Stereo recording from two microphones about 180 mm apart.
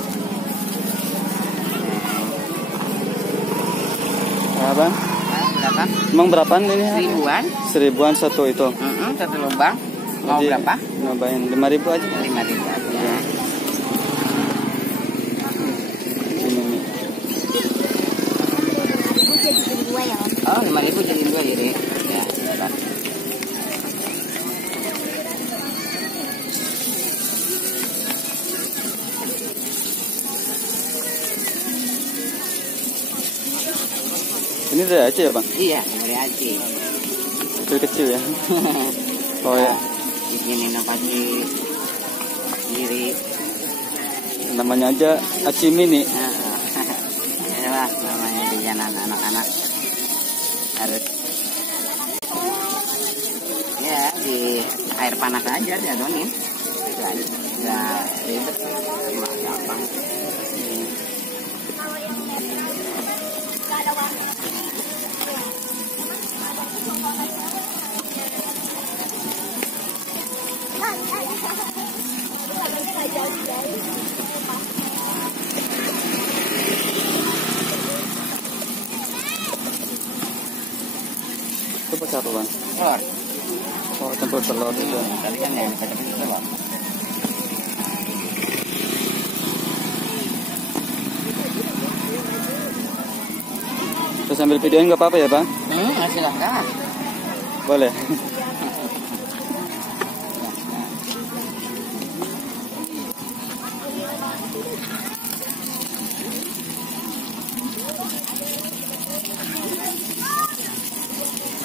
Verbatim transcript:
Berapa? Berapa? Emang berapaan ini? Seribuan. Seribuan satu itu. Mm -mm, satu lubang. Mau jadi, berapa? Nyobain lima ribu aja. Lima ribu aja. Ya. Oh, lima ribu jadi dua jadi. Ya, sebentar. Ini dari Aceh ya bang? Iya, dari Aceh. Kecil-kecil ya? Oh ya. Bikin inovasi sendiri. Namanya aja Aceh Mini. Inilah namanya jajanan anak-anak. Harus ya di air panas aja diadonin. Nggak ribet, cuma gampang. Itu pakai apa bang? Telur. Oh, campur telur itu. Tadi kan yang pakai telur. Terus sambil videoin nggak apa-apa ya bang? Hmm, silahkan. Boleh.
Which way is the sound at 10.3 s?
Centre (ahead or behind).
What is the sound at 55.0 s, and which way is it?
Speech, centre (ahead or behind).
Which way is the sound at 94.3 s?
Centre (ahead or behind).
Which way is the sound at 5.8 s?
5° left (ahead or behind).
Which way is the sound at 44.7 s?
Centre (ahead or behind).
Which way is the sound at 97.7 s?
Centre (ahead or behind).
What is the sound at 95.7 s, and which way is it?
Speech, 30° right (ahead or behind).